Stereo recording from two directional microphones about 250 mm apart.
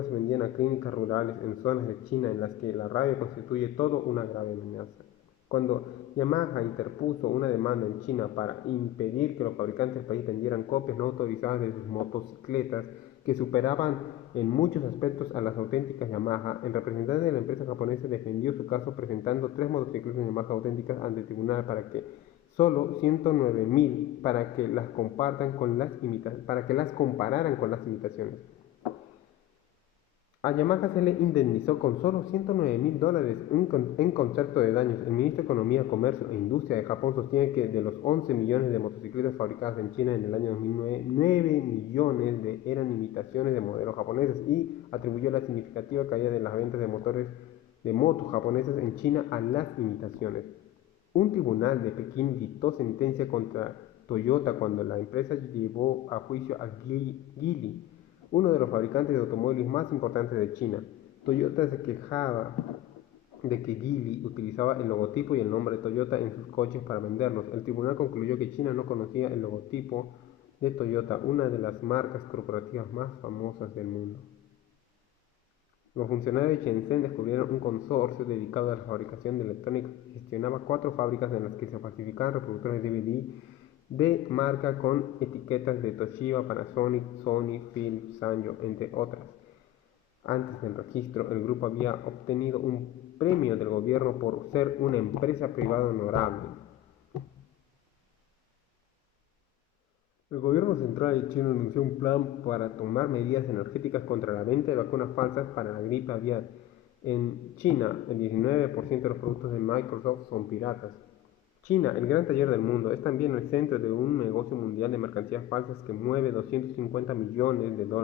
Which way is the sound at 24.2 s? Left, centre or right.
Left.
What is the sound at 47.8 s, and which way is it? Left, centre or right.
A man's voice, left.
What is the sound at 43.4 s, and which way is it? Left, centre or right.
Speech, left.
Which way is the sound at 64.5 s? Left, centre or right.
Left.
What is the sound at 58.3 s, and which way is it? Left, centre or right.
A man's voice, left.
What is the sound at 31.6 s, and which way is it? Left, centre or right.
A man's voice, left.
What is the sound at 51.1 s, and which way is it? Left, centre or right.
A man's voice, left.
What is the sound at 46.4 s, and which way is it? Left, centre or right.
Speech, left.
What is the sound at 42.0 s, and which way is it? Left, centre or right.
Speech, left.